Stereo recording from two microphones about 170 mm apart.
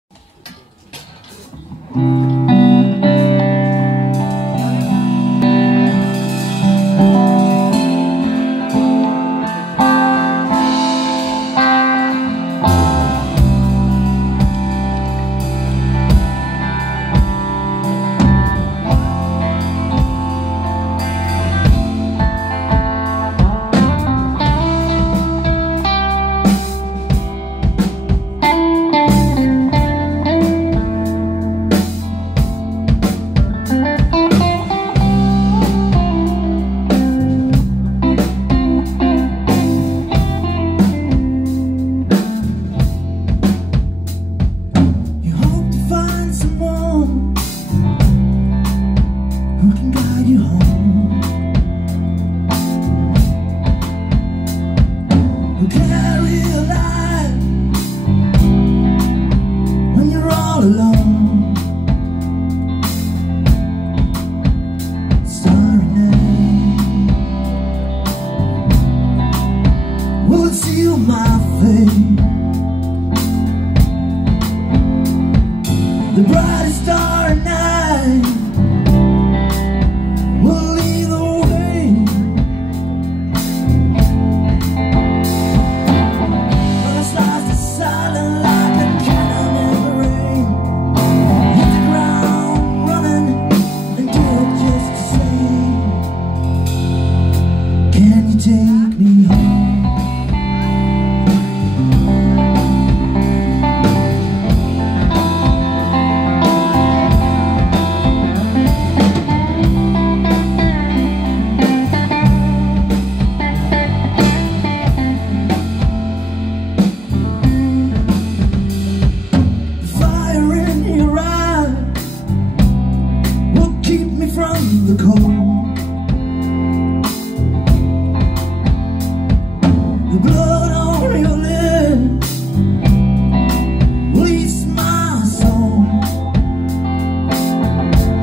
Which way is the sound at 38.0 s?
35° left (ahead or behind).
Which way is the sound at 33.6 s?
35° left (ahead or behind).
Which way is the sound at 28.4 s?
35° left (ahead or behind).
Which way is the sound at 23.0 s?
35° left (ahead or behind).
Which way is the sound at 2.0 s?
30° left (ahead or behind).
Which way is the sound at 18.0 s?
35° left (ahead or behind).